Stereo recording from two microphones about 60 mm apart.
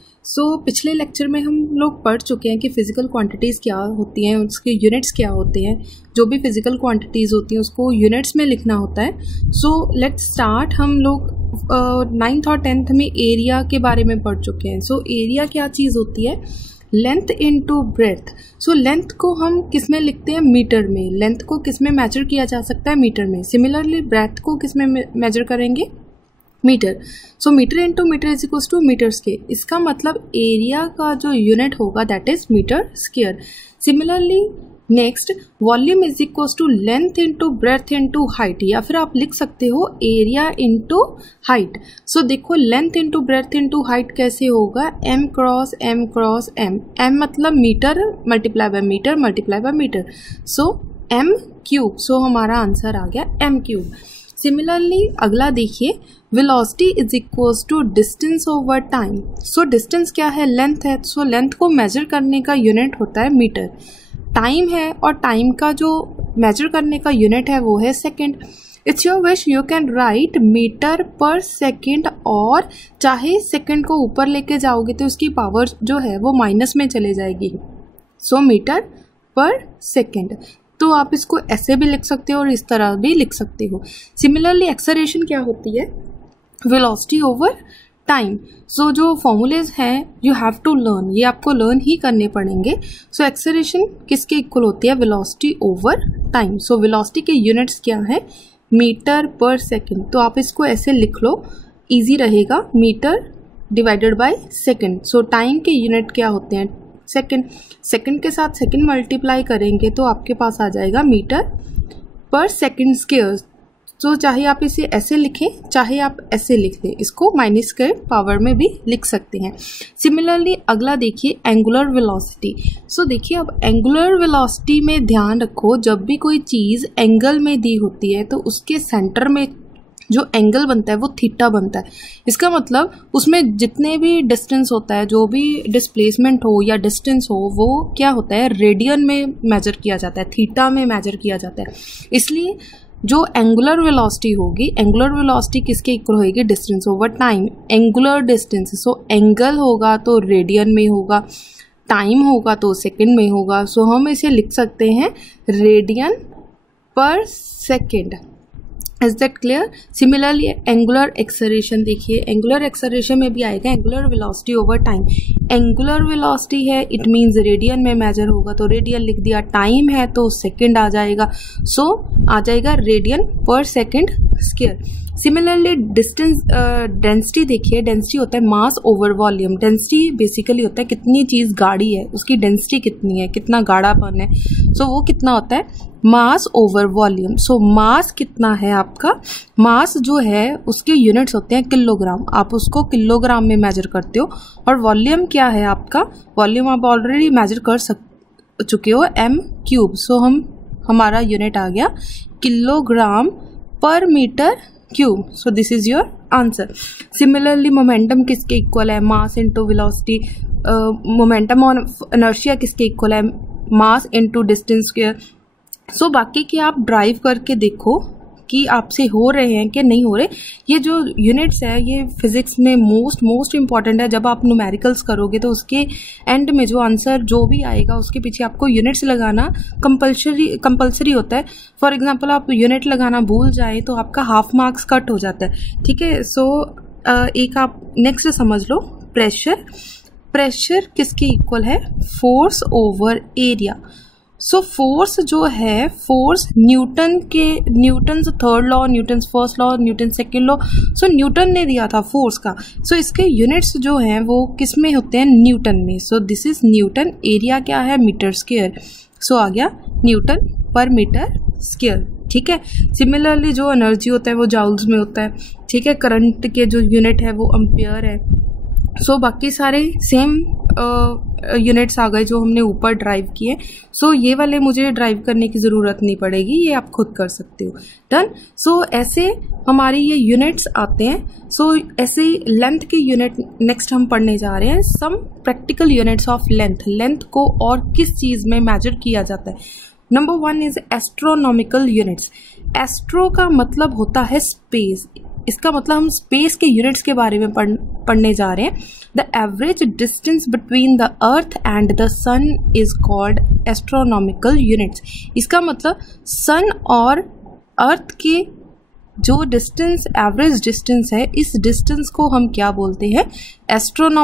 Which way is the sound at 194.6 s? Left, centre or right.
Left.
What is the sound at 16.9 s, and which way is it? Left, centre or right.
Speech, left.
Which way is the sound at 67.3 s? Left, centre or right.
Centre.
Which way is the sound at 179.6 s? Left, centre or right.
Left.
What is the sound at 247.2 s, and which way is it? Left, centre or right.
A woman's voice, left.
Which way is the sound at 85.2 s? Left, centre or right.
Right.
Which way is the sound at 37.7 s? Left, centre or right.
Centre.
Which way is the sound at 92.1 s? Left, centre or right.
Centre.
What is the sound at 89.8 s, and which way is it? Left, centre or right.
A woman's voice, centre.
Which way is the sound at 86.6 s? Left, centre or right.
Left.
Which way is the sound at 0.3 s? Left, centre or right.
Centre.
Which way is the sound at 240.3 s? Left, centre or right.
Centre.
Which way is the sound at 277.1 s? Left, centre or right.
Left.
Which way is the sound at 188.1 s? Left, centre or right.
Left.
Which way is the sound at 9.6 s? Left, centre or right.
Centre.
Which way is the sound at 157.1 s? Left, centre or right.
Centre.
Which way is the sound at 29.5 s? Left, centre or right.
Left.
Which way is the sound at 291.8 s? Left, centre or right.
Left.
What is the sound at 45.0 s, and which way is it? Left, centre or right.
A woman's voice, centre.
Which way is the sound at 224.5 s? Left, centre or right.
Left.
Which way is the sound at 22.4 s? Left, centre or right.
Centre.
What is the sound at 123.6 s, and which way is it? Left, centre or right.
A woman's voice, left.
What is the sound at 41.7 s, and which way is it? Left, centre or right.
A woman's voice, centre.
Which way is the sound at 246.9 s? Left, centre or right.
Centre.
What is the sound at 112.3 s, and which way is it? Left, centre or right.
A woman's voice, centre.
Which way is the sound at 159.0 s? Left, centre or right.
Centre.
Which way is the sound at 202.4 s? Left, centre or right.
Centre.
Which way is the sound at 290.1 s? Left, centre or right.
Left.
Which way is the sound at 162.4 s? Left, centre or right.
Centre.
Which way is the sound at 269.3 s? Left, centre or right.
Left.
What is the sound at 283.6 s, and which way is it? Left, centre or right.
Speech, left.